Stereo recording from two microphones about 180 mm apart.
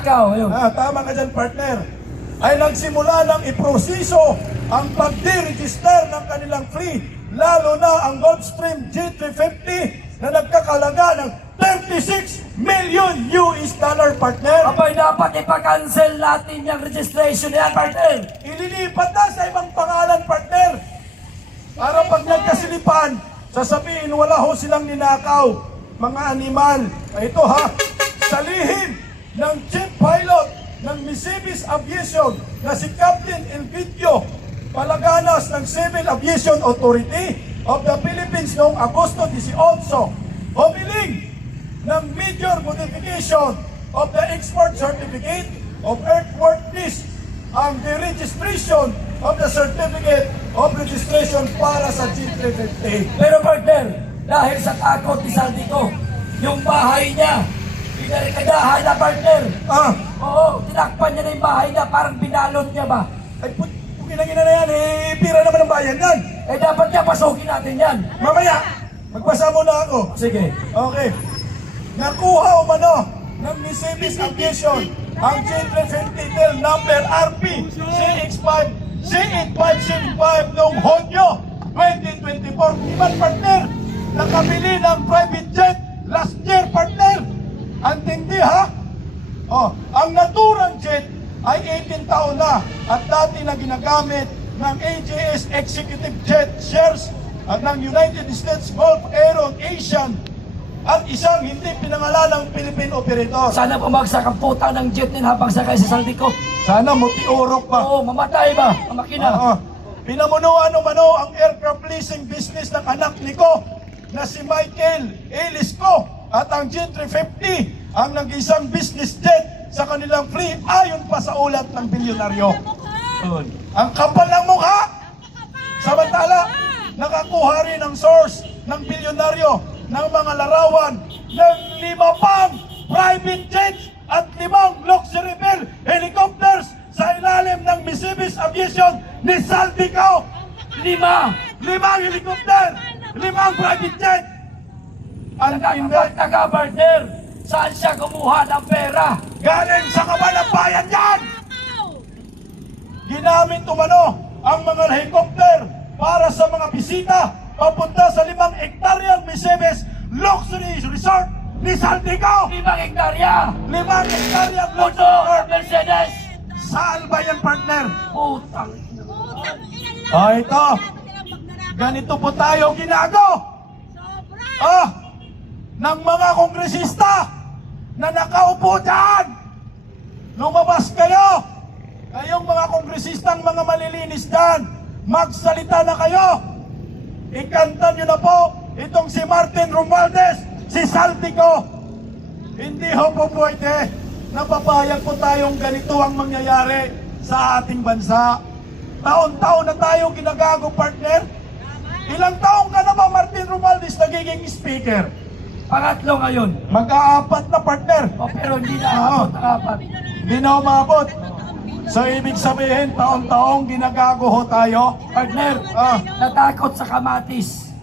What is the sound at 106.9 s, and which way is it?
Speech, 50° left (ahead or behind).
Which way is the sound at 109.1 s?
20° left (ahead or behind).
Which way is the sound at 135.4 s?
30° left (ahead or behind).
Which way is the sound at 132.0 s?
15° left (ahead or behind).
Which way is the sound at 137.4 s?
35° left (ahead or behind).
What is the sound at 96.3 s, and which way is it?
A man's voice, 20° left (ahead or behind).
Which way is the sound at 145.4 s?
20° left (ahead or behind).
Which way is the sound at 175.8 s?
20° left (ahead or behind).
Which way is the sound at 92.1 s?
20° left (ahead or behind).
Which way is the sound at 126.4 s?
60° left (ahead or behind).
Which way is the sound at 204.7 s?
25° left (ahead or behind).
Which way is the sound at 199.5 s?
25° left (ahead or behind).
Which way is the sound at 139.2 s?
25° left (ahead or behind).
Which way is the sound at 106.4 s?
45° left (ahead or behind).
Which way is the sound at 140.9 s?
25° left (ahead or behind).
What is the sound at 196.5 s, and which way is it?
A man's voice, 20° left (ahead or behind).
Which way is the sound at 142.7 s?
80° left.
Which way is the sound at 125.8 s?
15° left (ahead or behind).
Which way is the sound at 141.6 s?
20° left (ahead or behind).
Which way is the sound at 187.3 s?
15° left (ahead or behind).